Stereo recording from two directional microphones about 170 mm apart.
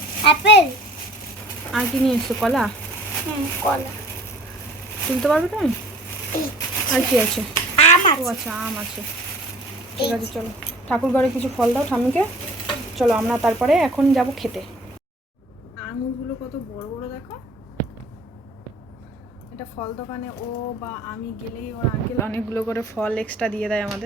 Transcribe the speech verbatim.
Apple. আর কি নিয়ে এসছো? কলা। হুম কলা। তুলতে পারবে তুমি? আর কি আছে? আম আছে। ও আচ্ছা আম আছে, ঠিক আছে চলো ঠাকুর ঘরে কিছু ফল দাও ঠাম্মিকে। চলো আমরা তারপরে এখন যাব খেতে। আঙুরগুলো কত বড় বড় দেখো। এটা ফল দোকানে ও বা আমি গেলেই ওর আঙ্কেল অনেকগুলো করে ফল এক্সট্রা দিয়ে দেয় আমাদের।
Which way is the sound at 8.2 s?
Centre (ahead or behind).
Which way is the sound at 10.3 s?
5° right (ahead or behind).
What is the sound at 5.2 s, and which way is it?
Speech, centre (ahead or behind).